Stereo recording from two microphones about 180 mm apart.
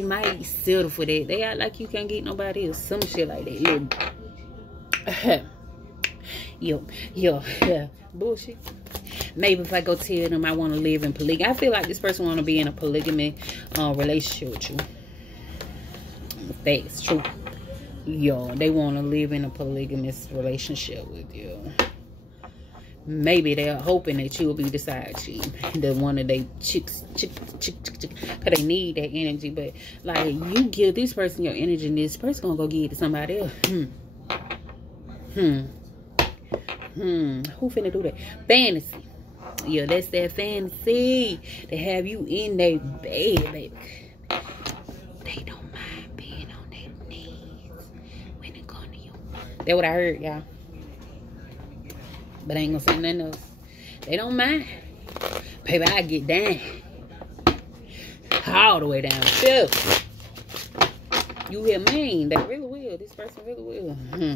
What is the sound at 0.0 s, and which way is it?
Speech, 10° left (ahead or behind).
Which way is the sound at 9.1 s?
5° left (ahead or behind).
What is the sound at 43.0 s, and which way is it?
Speech, 10° left (ahead or behind).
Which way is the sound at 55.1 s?
10° right (ahead or behind).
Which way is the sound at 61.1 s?
15° right (ahead or behind).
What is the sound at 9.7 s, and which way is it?
Speech, 10° left (ahead or behind).